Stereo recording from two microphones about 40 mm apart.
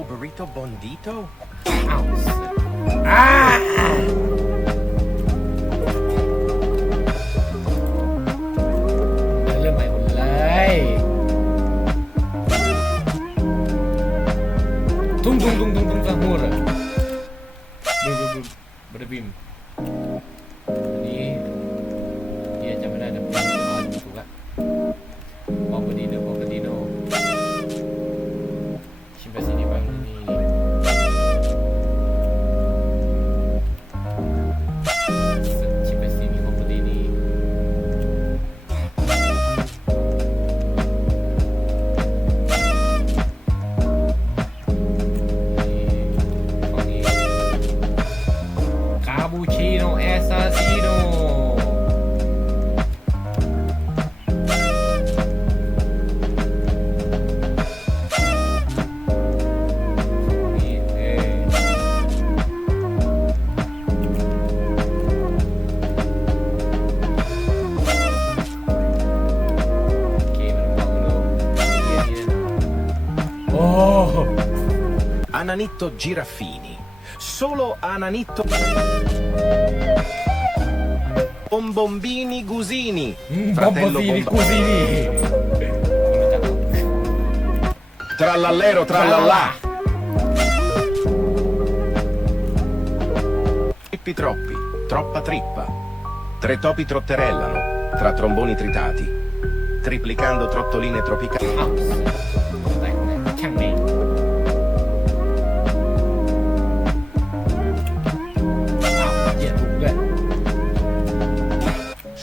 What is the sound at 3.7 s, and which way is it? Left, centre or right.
Music, left.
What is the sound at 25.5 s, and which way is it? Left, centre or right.
Music, left.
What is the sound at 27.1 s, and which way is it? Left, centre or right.
Music, centre.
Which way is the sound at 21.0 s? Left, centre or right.
Centre.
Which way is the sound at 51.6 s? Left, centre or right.
Centre.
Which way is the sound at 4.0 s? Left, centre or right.
Centre.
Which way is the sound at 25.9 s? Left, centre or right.
Centre.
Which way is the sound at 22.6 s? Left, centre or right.
Centre.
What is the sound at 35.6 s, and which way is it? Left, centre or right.
Music, centre.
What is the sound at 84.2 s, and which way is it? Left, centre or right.
Speech, centre.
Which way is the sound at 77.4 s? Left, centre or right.
Centre.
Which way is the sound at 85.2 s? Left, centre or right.
Centre.